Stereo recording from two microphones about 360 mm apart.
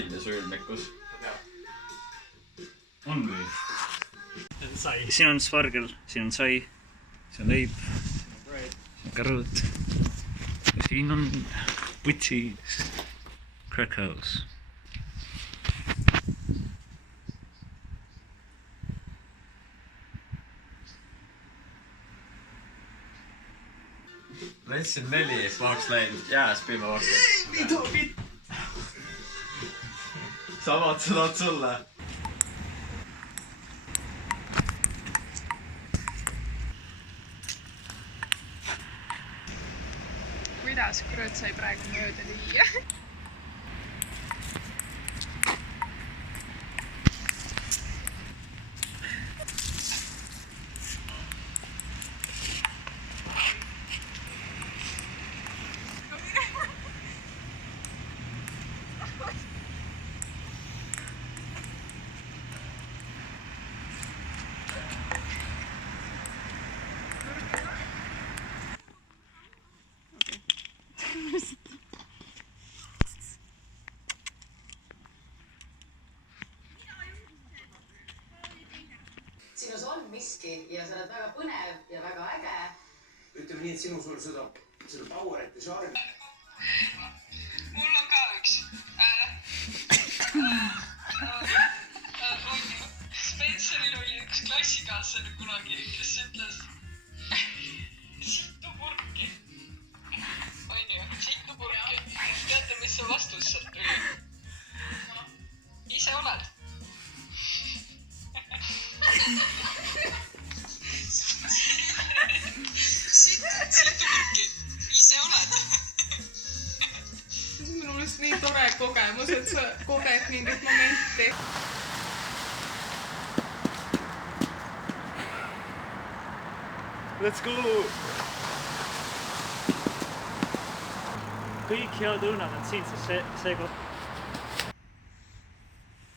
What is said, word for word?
söölmikus. on või? siin on svargel, siin on sai, siin on leib, siin on karud. Ja siin on putsis, crack house. Lätsin neli pahaks läinud, jääs piima vastu. Mida vitt? Samad sõnad sulle. Kuidas kurad sai praegu mööda lüüa? Sinus on miski ja sa oled väga põnev ja väga äge. Ütleme nii, et sinus on seda, seda powerit ja šarmi. Mul on ka üks. Spenceril oli üks klassikaaslane kunagi, kes ütles sittu purki. On ju, sittu purki. Teate, mis see vastus sealt tuli? Ise oled. Sittu purki, ise oled. See on minu meelest nii tore kogemus, et sa koged mingit momenti. Let's go! Kõik head õunad on siin, sest see, see koht.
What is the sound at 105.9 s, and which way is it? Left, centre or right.
Music, centre.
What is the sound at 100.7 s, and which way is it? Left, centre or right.
Music, centre.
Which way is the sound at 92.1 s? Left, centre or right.
Centre.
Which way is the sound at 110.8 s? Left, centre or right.
Centre.